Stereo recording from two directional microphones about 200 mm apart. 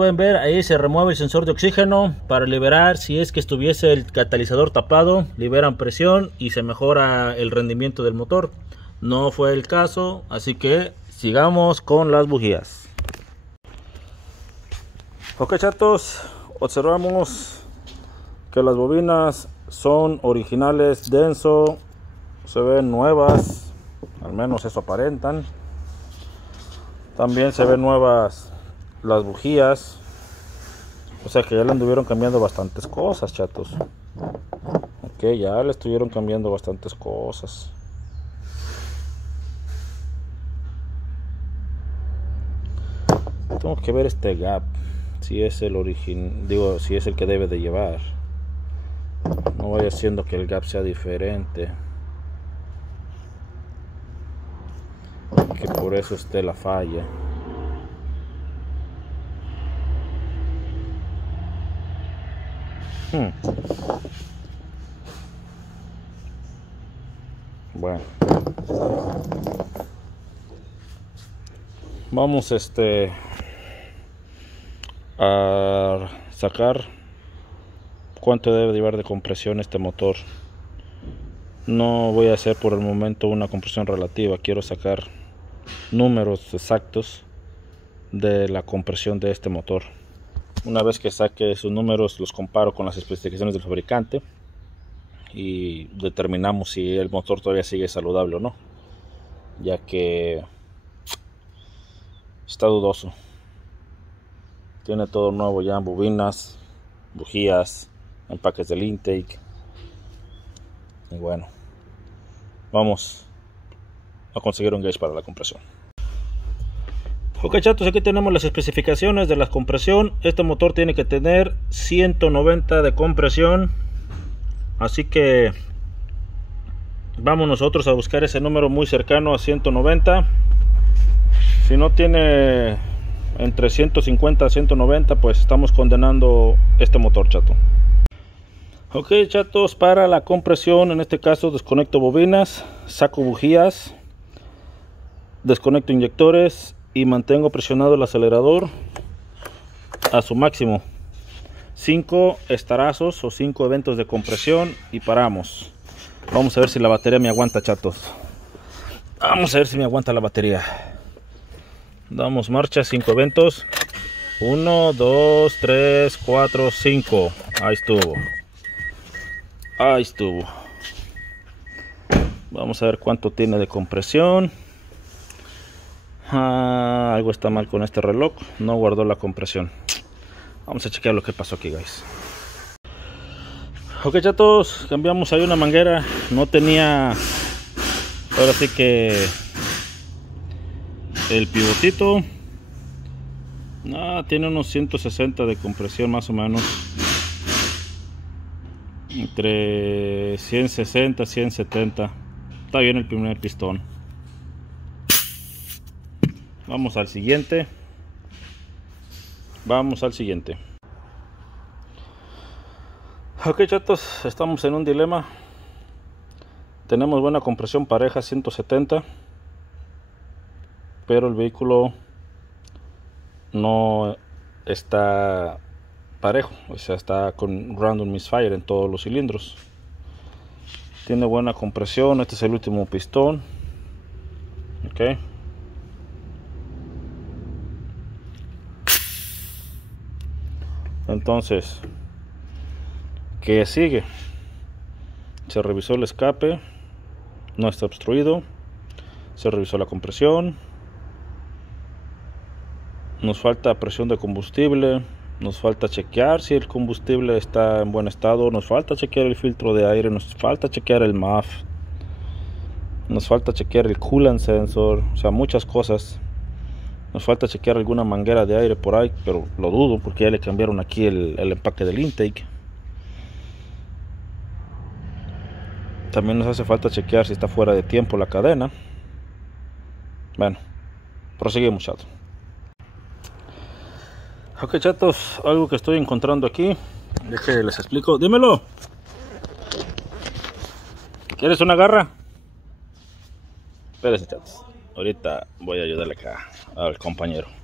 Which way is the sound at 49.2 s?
Centre (ahead or behind).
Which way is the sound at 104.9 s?
5° right (ahead or behind).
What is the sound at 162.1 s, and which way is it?
Speech, centre (ahead or behind).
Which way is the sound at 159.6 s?
15° right (ahead or behind).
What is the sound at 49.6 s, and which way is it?
Speech, 20° left (ahead or behind).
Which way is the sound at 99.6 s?
5° right (ahead or behind).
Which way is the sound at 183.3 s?
Centre (ahead or behind).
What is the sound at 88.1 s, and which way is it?
Speech, 5° left (ahead or behind).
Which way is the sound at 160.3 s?
20° right (ahead or behind).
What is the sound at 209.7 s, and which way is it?
Speech, centre (ahead or behind).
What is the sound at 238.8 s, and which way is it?
Spray, 5° left (ahead or behind).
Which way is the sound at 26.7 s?
20° left (ahead or behind).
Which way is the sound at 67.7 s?
15° left (ahead or behind).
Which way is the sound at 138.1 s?
Centre (ahead or behind).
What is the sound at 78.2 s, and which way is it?
Speech, 5° left (ahead or behind).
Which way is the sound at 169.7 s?
Centre (ahead or behind).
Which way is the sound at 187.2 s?
15° left (ahead or behind).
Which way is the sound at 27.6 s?
20° left (ahead or behind).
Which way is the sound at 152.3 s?
Centre (ahead or behind).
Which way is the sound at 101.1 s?
Centre (ahead or behind).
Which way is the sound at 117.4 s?
Centre (ahead or behind).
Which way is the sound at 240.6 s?
15° right (ahead or behind).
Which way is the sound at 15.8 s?
30° left (ahead or behind).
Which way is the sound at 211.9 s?
5° left (ahead or behind).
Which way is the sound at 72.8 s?
15° left (ahead or behind).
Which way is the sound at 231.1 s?
5° left (ahead or behind).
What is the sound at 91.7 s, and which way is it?
Speech, 5° left (ahead or behind).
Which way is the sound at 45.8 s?
10° left (ahead or behind).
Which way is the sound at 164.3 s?
15° left (ahead or behind).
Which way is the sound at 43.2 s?
15° left (ahead or behind).